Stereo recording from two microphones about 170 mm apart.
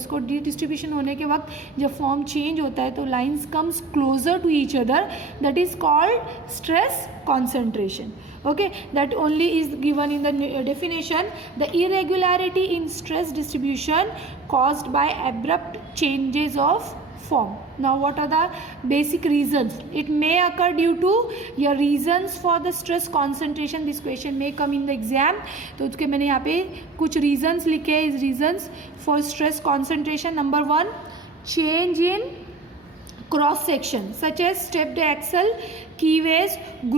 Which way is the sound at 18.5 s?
45° right (ahead or behind).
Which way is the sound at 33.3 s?
30° right (ahead or behind).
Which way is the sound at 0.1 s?
50° right (ahead or behind).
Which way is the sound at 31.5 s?
20° right (ahead or behind).